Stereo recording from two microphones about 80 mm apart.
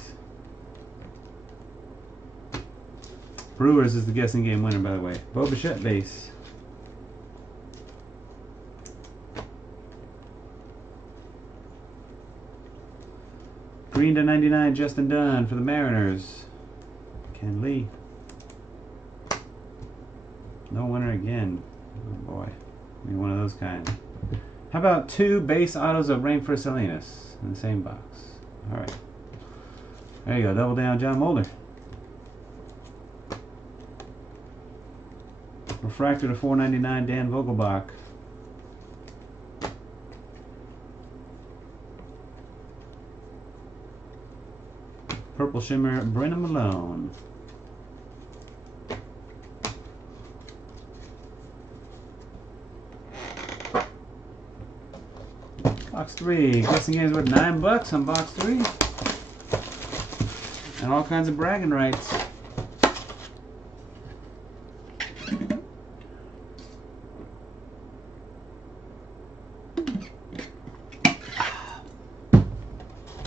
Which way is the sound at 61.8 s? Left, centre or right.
Left.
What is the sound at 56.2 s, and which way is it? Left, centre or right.
Speech, left.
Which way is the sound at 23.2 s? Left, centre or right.
Left.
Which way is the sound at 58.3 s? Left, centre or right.
Left.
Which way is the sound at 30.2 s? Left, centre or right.
Left.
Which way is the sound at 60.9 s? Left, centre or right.
Centre.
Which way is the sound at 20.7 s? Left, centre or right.
Left.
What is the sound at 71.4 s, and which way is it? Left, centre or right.
Dishes, centre.